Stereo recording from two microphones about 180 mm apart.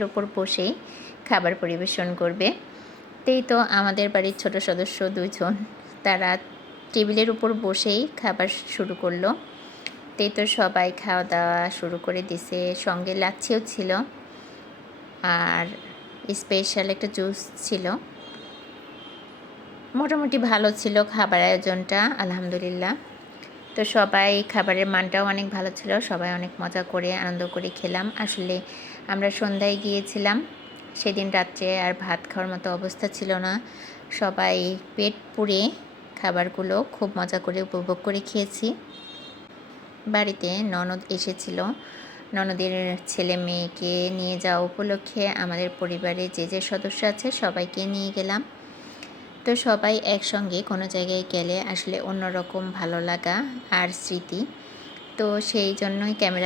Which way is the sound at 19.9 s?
10° left (ahead or behind).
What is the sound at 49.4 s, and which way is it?
A woman's voice, 15° left (ahead or behind).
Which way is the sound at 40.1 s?
20° left (ahead or behind).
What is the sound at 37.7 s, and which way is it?
A woman's voice, 20° left (ahead or behind).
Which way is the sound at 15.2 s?
20° left (ahead or behind).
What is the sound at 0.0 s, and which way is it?
A woman's voice, 10° left (ahead or behind).